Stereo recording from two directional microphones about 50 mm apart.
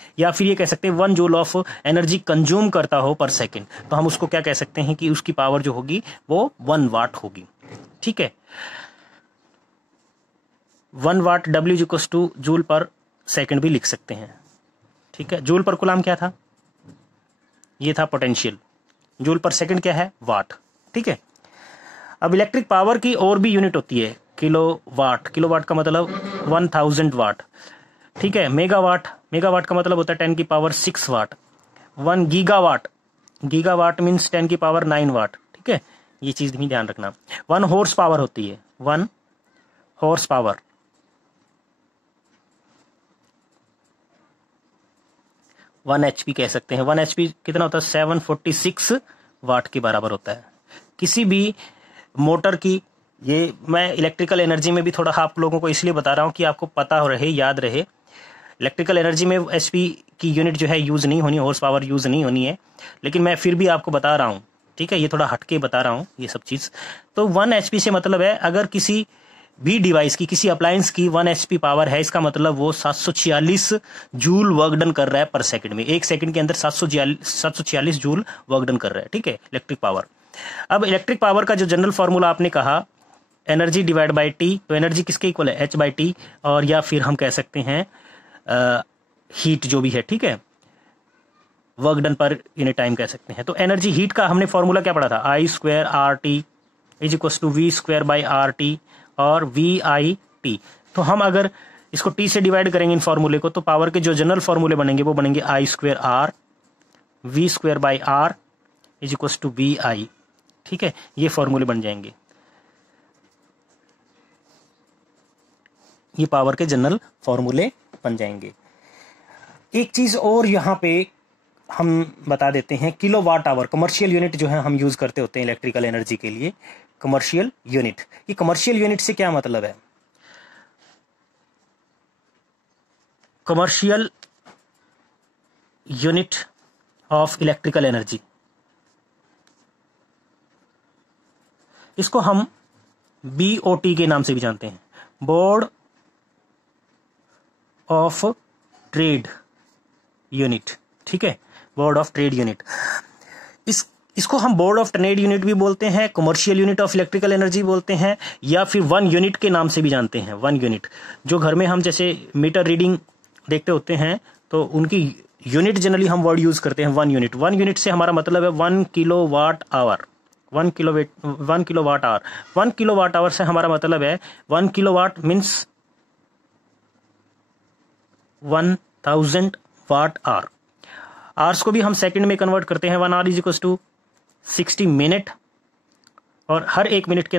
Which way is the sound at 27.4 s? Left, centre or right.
Right.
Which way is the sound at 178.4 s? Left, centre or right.
Right.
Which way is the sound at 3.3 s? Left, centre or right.
Right.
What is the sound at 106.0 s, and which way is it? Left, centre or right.
Speech, centre.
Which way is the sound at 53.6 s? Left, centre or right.
Centre.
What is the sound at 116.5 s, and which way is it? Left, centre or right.
Speech, centre.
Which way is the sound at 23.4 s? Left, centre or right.
Right.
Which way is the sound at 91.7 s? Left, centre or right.
Right.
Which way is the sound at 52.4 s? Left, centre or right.
Centre.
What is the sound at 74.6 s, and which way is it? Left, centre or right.
Speech, centre.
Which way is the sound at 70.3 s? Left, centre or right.
Centre.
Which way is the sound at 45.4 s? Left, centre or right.
Right.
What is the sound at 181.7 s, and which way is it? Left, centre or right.
Speech, right.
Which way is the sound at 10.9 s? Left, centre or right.
Right.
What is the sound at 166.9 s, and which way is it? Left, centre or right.
Speech, right.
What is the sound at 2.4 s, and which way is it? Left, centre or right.
Speech, right.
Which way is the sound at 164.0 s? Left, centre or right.
Right.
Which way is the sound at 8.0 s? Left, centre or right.
Right.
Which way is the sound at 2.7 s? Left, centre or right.
Right.